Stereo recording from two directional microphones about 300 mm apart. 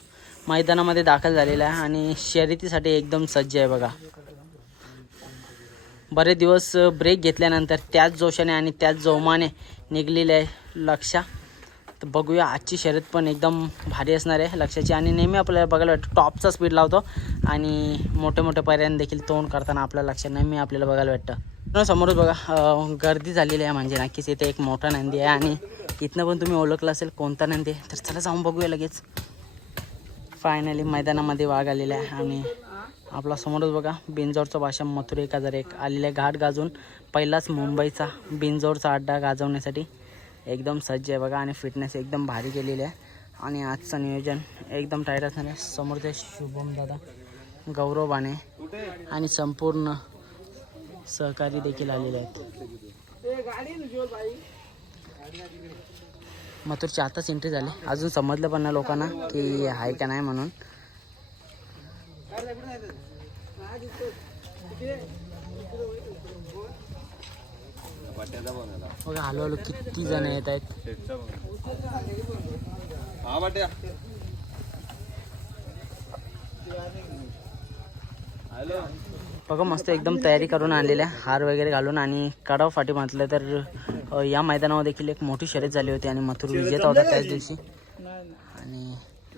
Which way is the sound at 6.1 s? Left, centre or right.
Centre.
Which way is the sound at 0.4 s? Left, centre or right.
Centre.